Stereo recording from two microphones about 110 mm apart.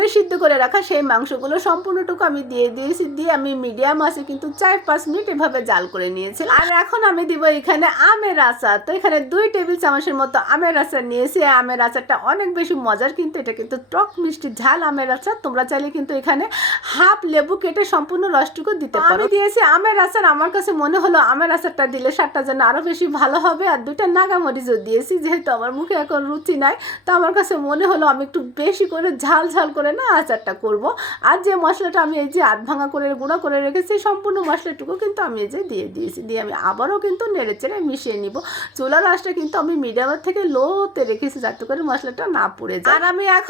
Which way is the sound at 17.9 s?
30° right (ahead or behind).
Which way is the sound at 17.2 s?
45° right (ahead or behind).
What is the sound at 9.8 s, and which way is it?
Speech, 30° right (ahead or behind).